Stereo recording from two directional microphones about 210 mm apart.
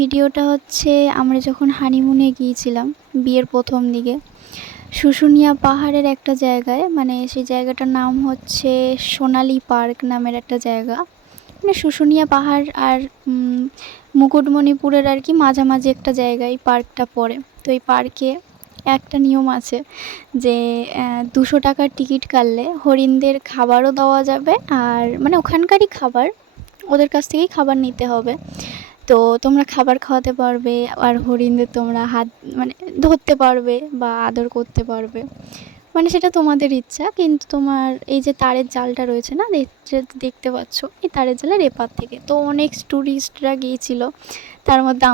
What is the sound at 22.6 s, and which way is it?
Speech, 40° right (ahead or behind).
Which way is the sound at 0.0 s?
40° right (ahead or behind).